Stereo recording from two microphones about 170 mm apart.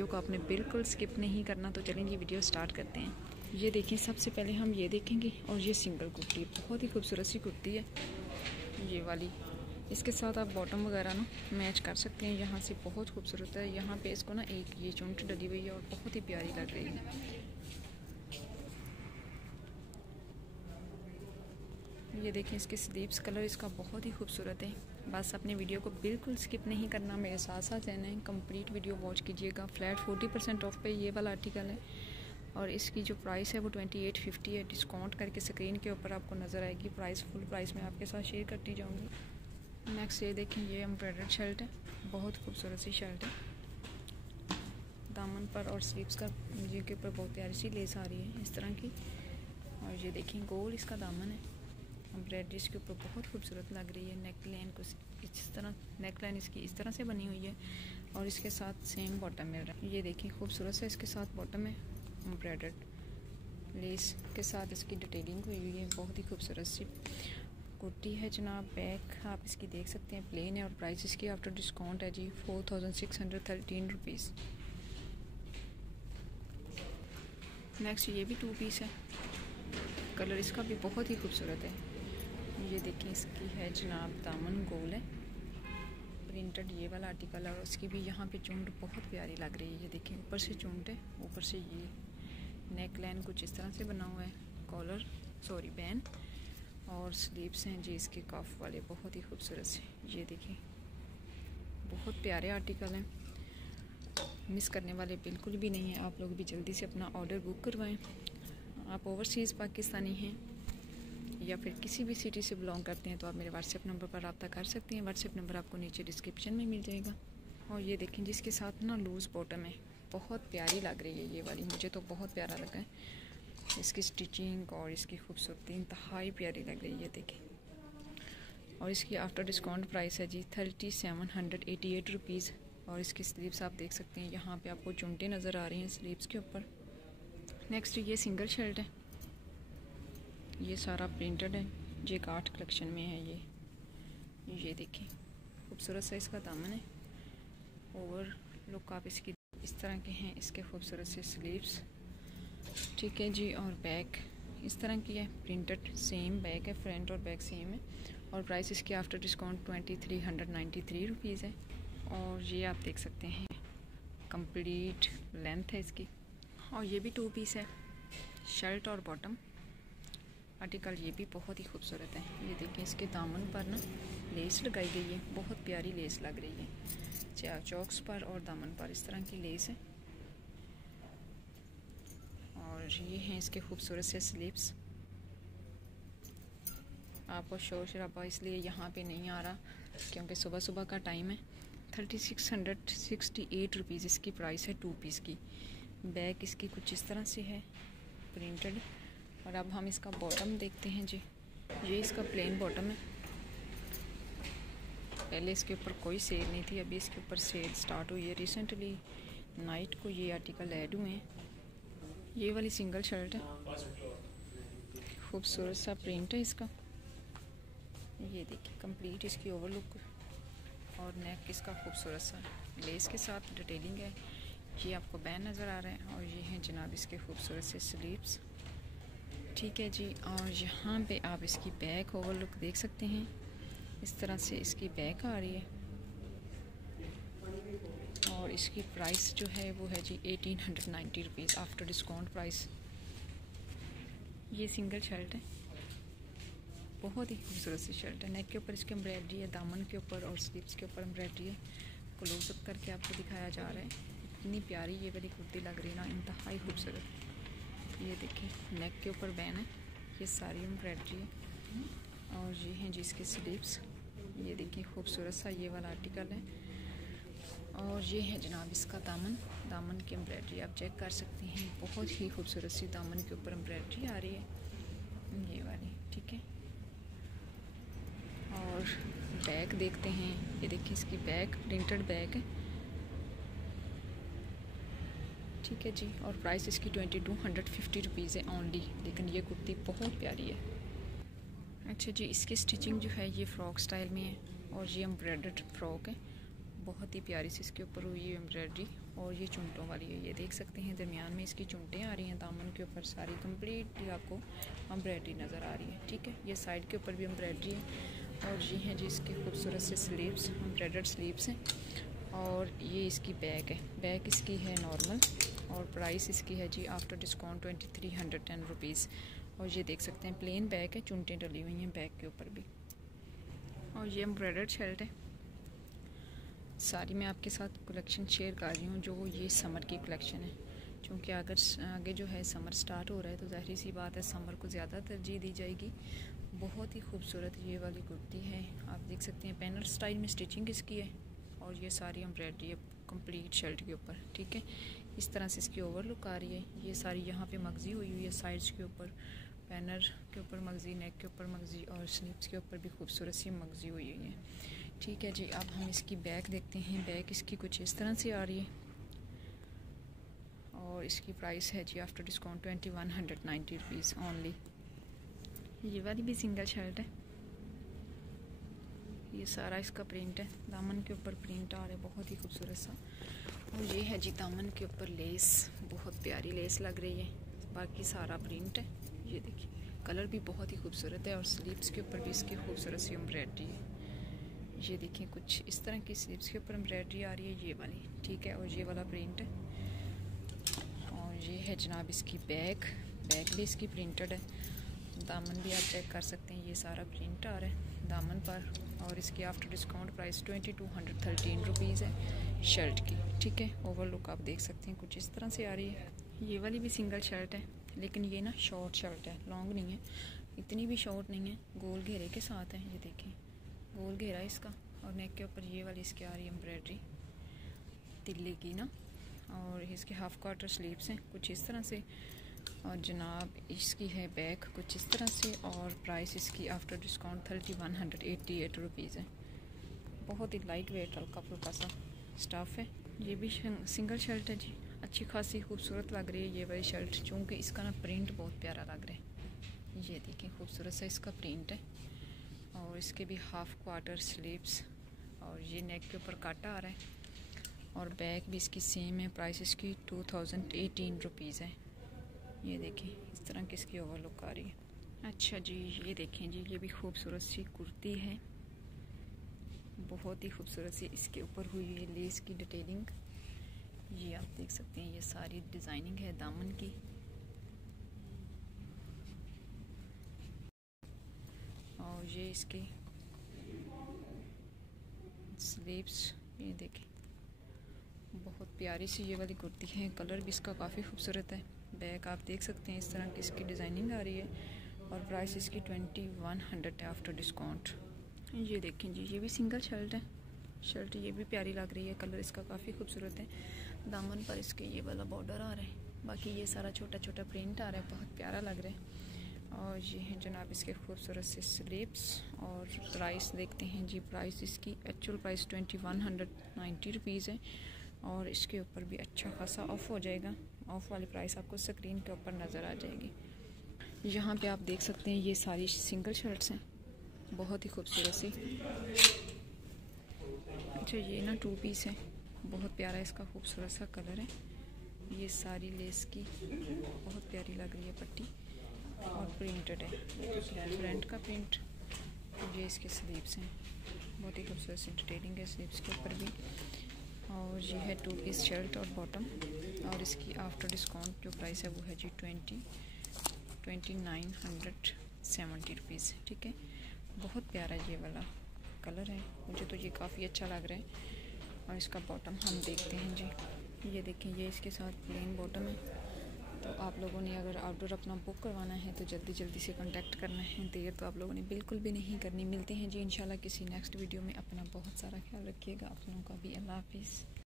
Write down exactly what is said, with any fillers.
Video को आपने बिल्कुल स्किप नहीं करना। तो चलें जी वीडियो स्टार्ट करते हैं। ये देखें, सबसे पहले हम ये देखेंगे और ये सिंगल कुर्ती बहुत ही खूबसूरत सी कुर्ती है ये वाली। इसके साथ आप बॉटम वगैरह ना मैच कर सकते हैं। यहाँ से बहुत खूबसूरत है। यहाँ पे इसको ना एक ये चुंट डली हुई है और बहुत ही प्यारी लग रही है। ये देखें, इसके स्लीव्स कलर इसका बहुत ही खूबसूरत है। बस अपने वीडियो को बिल्कुल स्किप नहीं करना, मेरे साथ साथ रहना है, कंप्लीट वीडियो वॉच कीजिएगा। फ्लैट फोर्टी परसेंट ऑफ पे ये वाला आर्टिकल है और इसकी जो प्राइस है वो ट्वेंटी एट फिफ्टी है। डिस्काउंट करके स्क्रीन के ऊपर आपको नज़र आएगी प्राइस। फुल प्राइस में आपके साथ शेयर करती जाऊँगी। नेक्स्ट ये देखें, ये एम्ब्रॉयडर्ड शर्ट है, बहुत खूबसूरत सी शर्ट है। दामन पर और स्लीव्स का नीचे के ऊपर बहुत प्यारी सी लेस आ रही है इस तरह की। और ये देखें, गोल इसका दामन है, एम्ब्रॉयडरी इसके ऊपर बहुत खूबसूरत लग रही है। नेक लाइन कुछ इस तरह, नेक लाइन इसकी इस तरह से बनी हुई है और इसके साथ सेम बॉटम मिल रहा है। ये देखें, खूबसूरत से इसके साथ बॉटम है, एम्ब्रॉयडर्ड लेस के साथ इसकी डिटेलिंग हुई हुई है। बहुत ही खूबसूरत सी कुर्ती है जनाब। बैक आप इसकी देख सकते हैं, प्लेन है और प्राइस इसकी आफ्टर डिस्काउंट है जी four thousand six hundred thirteen rupees. Next ये भी टू पीस है, कलर इसका भी बहुत ही खूबसूरत है। ये देखें, इसकी है जनाब दामन गोल है, प्रिंटेड ये वाला आर्टिकल है और उसकी भी यहाँ पे चुंट बहुत प्यारी लग रही है। ये देखें, ऊपर से चुंट है, ऊपर से ये नेक लाइन कुछ इस तरह से बना हुआ है, कॉलर सॉरी बैन और स्लीव्स हैं जी इसके कफ वाले, बहुत ही खूबसूरत से। ये देखें, बहुत प्यारे आर्टिकल हैं, मिस करने वाले बिल्कुल भी नहीं है। आप लोग भी जल्दी से अपना ऑर्डर बुक करवाएं। आप ओवरसीज़ पाकिस्तानी हैं या फिर किसी भी सिटी से बिलोंग करते हैं तो आप मेरे व्हाट्सएप नंबर पर रब्ता कर सकते हैं। व्हाट्सएप नंबर आपको नीचे डिस्क्रिप्शन में मिल जाएगा। और ये देखें, जिसके साथ ना लूज़ बॉटम है, बहुत प्यारी लग रही है ये वाली, मुझे तो बहुत प्यारा लगा है। इसकी स्टिचिंग और इसकी खूबसूरती इंतहाई प्यारी लग रही है। देखें, और इसकी आफ्टर डिस्काउंट प्राइस है जी thirty seven hundred eighty eight rupees. और इसकी स्लीव्स आप देख सकते हैं, यहाँ पे आपको चुंटे नज़र आ रही हैं स्लीव्स के ऊपर। नेक्स्ट ये सिंगल शर्ट है, ये सारा प्रिंटेड है, जे काट कलेक्शन में है ये। ये देखें, खूबसूरत सा इसका दामन है, ओवर लुक आप इसकी इस तरह के हैं। इसके खूबसूरत से स्लीव्स, ठीक है जी। और बैक इस तरह की है, प्रिंटेड सेम बैक है, फ्रंट और बैक सेम है। और प्राइस इसकी after discount twenty three hundred ninety three rupees है। और ये आप देख सकते हैं, कंप्लीट लेंथ है इसकी। और ये भी टू पीस है, शर्ट और बॉटम आर्टिकल। ये भी बहुत ही खूबसूरत है। ये देखिए, इसके दामन पर ना लेस लगाई गई है, बहुत प्यारी लेस लग रही है। चार चौक्स पर और दामन पर इस तरह की लेस है। और ये हैं इसके खूबसूरत से स्लीव्स। आपको शोर शराबा इसलिए यहाँ पे नहीं आ रहा क्योंकि सुबह सुबह का टाइम है। Thirty six hundred sixty eight rupees इसकी प्राइस है टू पीस की। बैक इसकी कुछ इस तरह से है, प्रिंटेड। और अब हम इसका बॉटम देखते हैं जी। ये इसका प्लेन बॉटम है। पहले इसके ऊपर कोई सेल नहीं थी, अभी इसके ऊपर सेल स्टार्ट हुई है रिसेंटली नाइट को ये आर्टिकल ऐड हुए हैं। ये वाली सिंगल शर्ट है, खूबसूरत सा प्रिंट है इसका। ये देखिए, कंप्लीट इसकी ओवरलुक और नेक इसका खूबसूरत सा लेस के साथ डिटेलिंग है। ये आपको बैन नज़र आ रहा है। और ये हैं जनाब इसके खूबसूरत से स्लीव्स, ठीक है जी। और यहाँ पे आप इसकी बैक ओवरलुक देख सकते हैं, इस तरह से इसकी बैक आ रही है। और इसकी प्राइस जो है वो है जी eighteen hundred ninety rupees after discount price. ये सिंगल शर्ट है, बहुत ही खूबसूरत सी शर्ट है। नेक के ऊपर इसकी एम्ब्रॉयडरी है, दामन के ऊपर और स्लीव्स के ऊपर एम्ब्रॉयडरी है। क्लोज अप करके आपको दिखाया जा रहा है। इतनी प्यारी ये वाली कुर्ती लग रही है ना, इंतहाई खूबसूरत। ये देखिए, नेक के ऊपर बैन है, ये सारी एम्ब्रॉयडरी है। और ये हैं जिसके स्लीव्स। ये देखिए, खूबसूरत सा ये वाला आर्टिकल है। और ये है जनाब इसका दामन, दामन की एम्ब्रॉयडरी आप चेक कर सकते हैं, बहुत ही खूबसूरत सी दामन के ऊपर एम्ब्रॉयडरी आ रही है ये वाली, ठीक है। और बैक देखते हैं, ये देखिए इसकी बैक प्रिंटेड बैक है, ठीक है जी। और प्राइस इसकी twenty two hundred fifty rupees है ओनली, लेकिन ये कुर्ती बहुत प्यारी है। अच्छा जी, इसकी स्टिचिंग जो है ये फ़्रॉक स्टाइल में है और ये एम्ब्रॉयडर्ड फ्रॉक है, बहुत ही प्यारी सी इसके ऊपर हुई है एम्ब्रॉयडरी और ये चुंटों वाली है। ये देख सकते हैं दरमियान में इसकी चुंटें आ रही हैं, दामन के ऊपर सारी कम्प्लीटली आपको एम्ब्रॉयडरी नज़र आ रही है। ठीक है, ये साइड के ऊपर भी एम्ब्रॉयडरी है और ये हैं जी इसकी खूबसूरत से स्लीव्स, एम्ब्रॉयडर्ड स्लीव्स हैं और ये इसकी बैक है। बैक इसकी है नॉर्मल और प्राइस इसकी है जी after discount twenty three hundred ten rupees. और ये देख सकते हैं प्लेन बैक है, चुंटें डली हुई हैं बैक के ऊपर भी और ये एम्ब्रॉयडर्ड शर्ट है। सारी मैं आपके साथ कलेक्शन शेयर कर रही हूँ जो ये समर की कलेक्शन है, क्योंकि अगर आगे जो है समर स्टार्ट हो रहा है तो ज़ाहिर सी बात है समर को ज़्यादा तरजीह दी जाएगी। बहुत ही खूबसूरत ये वाली कुर्ती है, आप देख सकते हैं पैनल स्टाइल में स्टिचिंग इसकी है और ये सारी एम्ब्रॉयडरी है कंप्लीट शर्ट के ऊपर। ठीक है, इस तरह से इसकी ओवरलुक आ रही है। ये सारी यहाँ पे मगज़ी हुई हुई है, साइड्स के ऊपर पैनल के ऊपर मगज़ी, नेक के ऊपर मगज़ी और स्लीव्स के ऊपर भी खूबसूरत सी मगज़ी हुई हुई है। ठीक है जी, अब हम इसकी बैक देखते हैं। बैक इसकी कुछ इस तरह से आ रही है और इसकी प्राइस है जी after discount twenty one hundred ninety rupees only. ये वाली भी सिंगल शर्ट है, ये सारा इसका प्रिंट है, दामन के ऊपर प्रिंट आ रहा है बहुत ही खूबसूरत सा। और ये है जी दामन के ऊपर लेस, बहुत प्यारी लेस लग रही है, बाकी सारा प्रिंट है। ये देखिए कलर भी बहुत ही खूबसूरत है और स्लीव्स के ऊपर भी इसकी खूबसूरत सी एम्ब्रॉयडरी है। ये देखिए कुछ इस तरह की स्लीव्स के ऊपर एम्ब्रॉयडरी आ रही है ये वाली। ठीक है, और ये वाला प्रिंट है और ये है जनाब इसकी बैक, बैक भी इसकी प्रिंटेड है। दामन भी आप चेक कर सकते हैं, ये सारा प्रिंट आ रहा है दामन पर और इसकी after discount price twenty two hundred thirteen rupees है शर्ट की। ठीक है, ओवरलुक आप देख सकते हैं कुछ इस तरह से आ रही है। ये वाली भी सिंगल शर्ट है, लेकिन ये ना शॉर्ट शर्ट है, लॉन्ग नहीं है, इतनी भी शॉर्ट नहीं है, गोल घेरे के साथ है। ये देखें गोल घेरा इसका और नेक के ऊपर ये वाली इसकी आ रही है एम्ब्रॉयडरी तिल्ली की ना, और इसके हाफ क्वार्टर स्लीव्स हैं कुछ इस तरह से और जनाब इसकी है बैक कुछ इस तरह से और प्राइस इसकी after discount thirty one hundred eighty eight rupees है। बहुत ही लाइट वेट हल्का फुल्का सा स्टफ़ है। ये भी सिंगल शर्ट है जी, अच्छी खासी खूबसूरत लग रही है ये वाली शर्ट, चूँकि इसका ना प्रिंट बहुत प्यारा लग रहा है। ये देखिए खूबसूरत सा इसका प्रिंट है और इसके भी हाफ क्वार्टर स्लीव्स और ये नेक के ऊपर काटा आ रहा है और बैक भी इसकी सेम है। प्राइस इसकी टू थाउजेंड एटीन रुपीज़ है। ये देखिए इस तरह की इसकी ओवरलुक आ रही है। अच्छा जी, ये देखें जी, ये भी खूबसूरत सी कुर्ती है, बहुत ही खूबसूरत सी इसके ऊपर हुई है लेस की डिटेलिंग। ये आप देख सकते हैं, ये सारी डिज़ाइनिंग है दामन की। और ये इसके स्लीव्स, ये देखें बहुत प्यारी सी ये वाली कुर्ती है, कलर भी इसका काफ़ी खूबसूरत है। बैक आप देख सकते हैं इस तरह की इसकी डिज़ाइनिंग आ रही है और प्राइस इसकी ट्वेंटी वन हंड्रेड है आफ्टर डिस्काउंट। ये देखें जी, ये भी सिंगल शर्ट है, शर्ट ये भी प्यारी लग रही है, कलर इसका काफ़ी खूबसूरत है। दामन पर इसके ये वाला बॉर्डर आ रहा है, बाकी ये सारा छोटा छोटा प्रिंट आ रहा है, बहुत प्यारा लग रहा है। और ये हैं जनाब इसके खूबसूरत से स्लीव्स और प्राइस देखते हैं जी। प्राइस इसकी actual price twenty one hundred ninety rupees है और इसके ऊपर भी अच्छा खासा ऑफ़ हो जाएगा। ऑफ़ वाली प्राइस आपको स्क्रीन के ऊपर नज़र आ जाएगी। यहाँ पे आप देख सकते हैं ये सारी सिंगल शर्ट्स हैं, बहुत ही खूबसूरत सी। अच्छा ये ना टू पीस है, बहुत प्यारा इसका खूबसूरत सा कलर है। ये सारी लेस की बहुत प्यारी लग रही है पट्टी और प्रिंटेड है, फ्रंट का प्रिंट। ये इसके स्लीव्स हैं, बहुत ही खूबसूरत सी डिटेलिंग है स्लीव्स के ऊपर भी। और ये है टू पीस शर्ट और बॉटम और इसकी आफ्टर डिस्काउंट जो प्राइस है वो है G twenty twenty nine hundred seventy rupees. ठीक है, बहुत प्यारा ये वाला कलर है, मुझे तो ये काफ़ी अच्छा लग रहा है। और इसका बॉटम हम देखते हैं जी। ये देखें, ये इसके साथ प्लेन बॉटम है, तो आप लोगों ने अगर आउटडोर अपना बुक करवाना है तो जल्दी जल्दी से कांटेक्ट करना है, देर तो आप लोगों ने बिल्कुल भी नहीं करनी। मिलते हैं जी इंशाल्लाह किसी नेक्स्ट वीडियो में। अपना बहुत सारा ख्याल रखिएगा, अपनों का भी। अल्लाह हाफिज़।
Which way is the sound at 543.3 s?
25° left (ahead or behind).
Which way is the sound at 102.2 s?
15° left (ahead or behind).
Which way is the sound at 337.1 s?
10° left (ahead or behind).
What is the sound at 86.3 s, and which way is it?
Speech, 15° left (ahead or behind).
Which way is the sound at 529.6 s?
10° left (ahead or behind).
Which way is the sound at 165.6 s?
10° left (ahead or behind).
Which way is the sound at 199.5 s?
25° left (ahead or behind).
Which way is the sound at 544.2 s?
15° left (ahead or behind).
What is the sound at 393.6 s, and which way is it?
Speech, 25° left (ahead or behind).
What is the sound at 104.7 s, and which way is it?
Speech, 20° left (ahead or behind).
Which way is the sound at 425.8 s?
20° left (ahead or behind).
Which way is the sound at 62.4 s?
15° left (ahead or behind).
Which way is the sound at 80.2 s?
5° left (ahead or behind).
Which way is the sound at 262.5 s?
15° left (ahead or behind).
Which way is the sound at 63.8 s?
15° left (ahead or behind).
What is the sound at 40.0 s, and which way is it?
Speech, 20° left (ahead or behind).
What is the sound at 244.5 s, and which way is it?
Speech, 10° left (ahead or behind).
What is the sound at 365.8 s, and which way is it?
Speech, 10° left (ahead or behind).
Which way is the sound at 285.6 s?
20° left (ahead or behind).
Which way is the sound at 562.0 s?
30° left (ahead or behind).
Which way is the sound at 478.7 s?
20° left (ahead or behind).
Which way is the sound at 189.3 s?
15° left (ahead or behind).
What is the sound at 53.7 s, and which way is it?
A woman's voice, 10° left (ahead or behind).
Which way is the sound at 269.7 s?
15° left (ahead or behind).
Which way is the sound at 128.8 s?
30° left (ahead or behind).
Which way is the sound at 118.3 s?
20° left (ahead or behind).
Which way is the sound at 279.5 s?
25° left (ahead or behind).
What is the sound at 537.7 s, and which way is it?
A woman's voice, 20° left (ahead or behind).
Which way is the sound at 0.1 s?
15° left (ahead or behind).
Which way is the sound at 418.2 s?
15° left (ahead or behind).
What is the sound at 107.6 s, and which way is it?
Speech, 30° left (ahead or behind).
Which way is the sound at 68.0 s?
25° left (ahead or behind).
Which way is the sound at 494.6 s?
20° left (ahead or behind).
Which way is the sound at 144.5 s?
20° left (ahead or behind).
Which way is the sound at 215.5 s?
35° left (ahead or behind).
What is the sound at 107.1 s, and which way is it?
Speech, 15° left (ahead or behind).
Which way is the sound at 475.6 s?
20° left (ahead or behind).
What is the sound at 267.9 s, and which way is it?
Speech, 20° left (ahead or behind).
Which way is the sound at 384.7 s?
20° left (ahead or behind).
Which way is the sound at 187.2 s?
15° left (ahead or behind).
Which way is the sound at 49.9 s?
10° left (ahead or behind).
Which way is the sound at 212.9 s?
25° left (ahead or behind).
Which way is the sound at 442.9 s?
20° left (ahead or behind).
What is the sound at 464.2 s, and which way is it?
A woman's voice, 10° left (ahead or behind).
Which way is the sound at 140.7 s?
25° left (ahead or behind).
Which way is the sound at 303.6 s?
20° left (ahead or behind).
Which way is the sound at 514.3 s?
20° left (ahead or behind).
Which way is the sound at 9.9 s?
30° left (ahead or behind).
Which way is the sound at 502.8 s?
25° left (ahead or behind).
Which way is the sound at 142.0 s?
35° left (ahead or behind).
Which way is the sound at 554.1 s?
15° left (ahead or behind).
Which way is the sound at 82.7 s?
15° left (ahead or behind).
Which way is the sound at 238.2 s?
30° left (ahead or behind).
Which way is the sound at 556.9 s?
30° left (ahead or behind).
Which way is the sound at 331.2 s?
15° left (ahead or behind).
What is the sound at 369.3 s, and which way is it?
Speech, 10° left (ahead or behind).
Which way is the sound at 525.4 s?
10° left (ahead or behind).